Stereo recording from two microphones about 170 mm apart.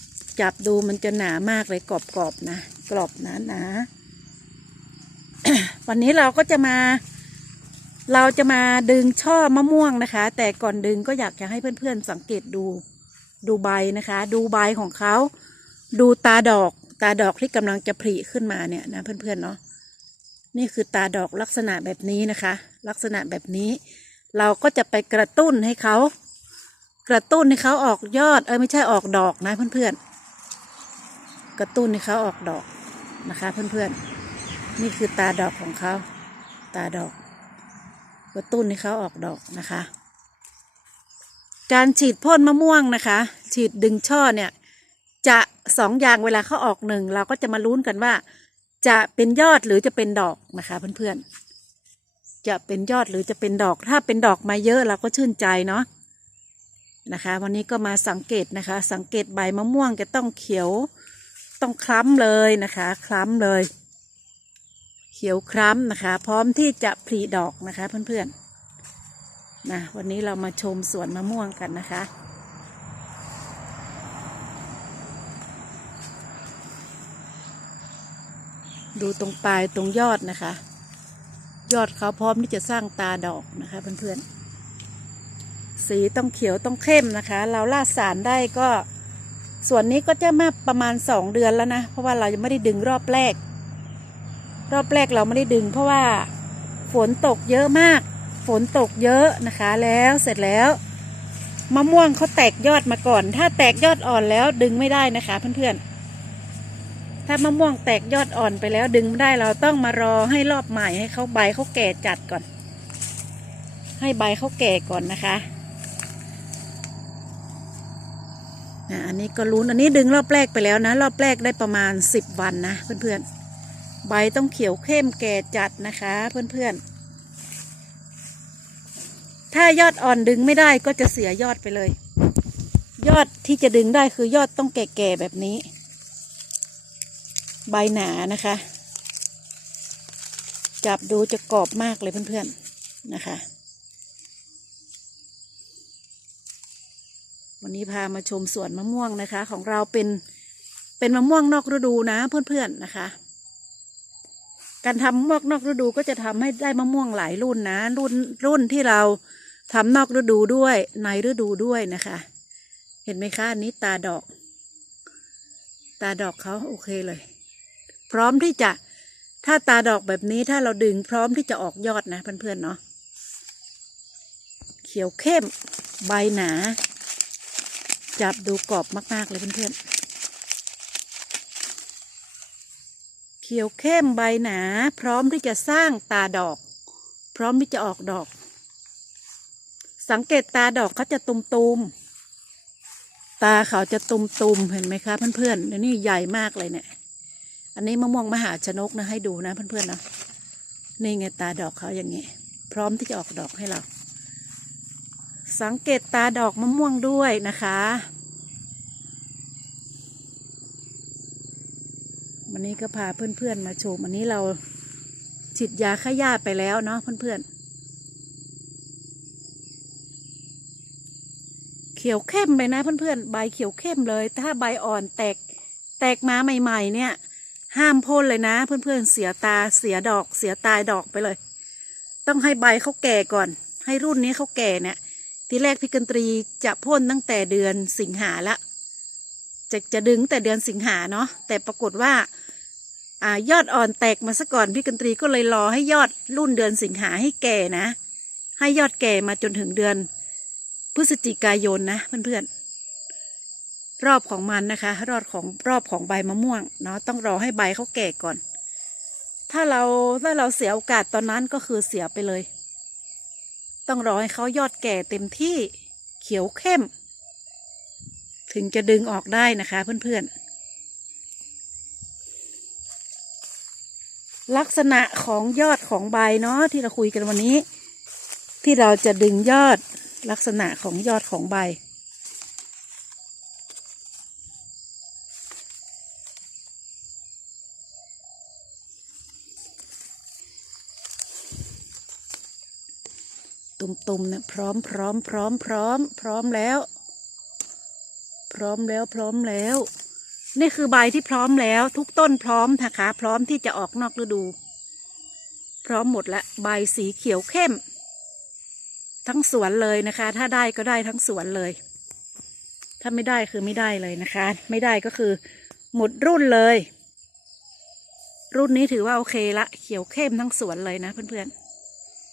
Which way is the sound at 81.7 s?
Centre (ahead or behind).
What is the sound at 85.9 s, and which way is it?
Speech, 10° left (ahead or behind).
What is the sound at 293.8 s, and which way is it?
Speech, centre (ahead or behind).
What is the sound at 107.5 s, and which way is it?
Speech, 10° right (ahead or behind).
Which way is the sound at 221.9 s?
Centre (ahead or behind).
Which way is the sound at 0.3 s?
Centre (ahead or behind).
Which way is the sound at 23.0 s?
Centre (ahead or behind).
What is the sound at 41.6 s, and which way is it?
A woman's voice, 5° left (ahead or behind).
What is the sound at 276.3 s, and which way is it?
Speech, 5° left (ahead or behind).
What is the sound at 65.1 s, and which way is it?
A woman's voice, centre (ahead or behind).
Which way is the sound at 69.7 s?
Centre (ahead or behind).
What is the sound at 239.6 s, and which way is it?
Speech, centre (ahead or behind).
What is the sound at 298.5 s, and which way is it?
Speech, 5° right (ahead or behind).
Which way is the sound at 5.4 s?
Centre (ahead or behind).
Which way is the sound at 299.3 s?
10° right (ahead or behind).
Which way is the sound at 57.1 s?
Centre (ahead or behind).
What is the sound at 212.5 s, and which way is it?
Speech, 10° right (ahead or behind).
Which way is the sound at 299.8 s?
15° left (ahead or behind).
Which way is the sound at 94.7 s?
10° left (ahead or behind).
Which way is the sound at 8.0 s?
5° left (ahead or behind).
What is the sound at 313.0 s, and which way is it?
Speech, centre (ahead or behind).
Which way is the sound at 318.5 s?
Centre (ahead or behind).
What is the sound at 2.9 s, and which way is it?
Speech, 15° left (ahead or behind).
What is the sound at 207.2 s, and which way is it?
Speech, 5° right (ahead or behind).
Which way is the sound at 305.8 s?
Centre (ahead or behind).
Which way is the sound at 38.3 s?
Centre (ahead or behind).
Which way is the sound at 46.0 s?
5° left (ahead or behind).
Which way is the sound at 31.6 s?
Centre (ahead or behind).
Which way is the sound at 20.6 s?
Centre (ahead or behind).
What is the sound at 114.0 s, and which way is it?
Speech, 5° right (ahead or behind).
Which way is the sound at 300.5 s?
Centre (ahead or behind).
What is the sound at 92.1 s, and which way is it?
Speech, centre (ahead or behind).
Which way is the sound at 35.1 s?
Centre (ahead or behind).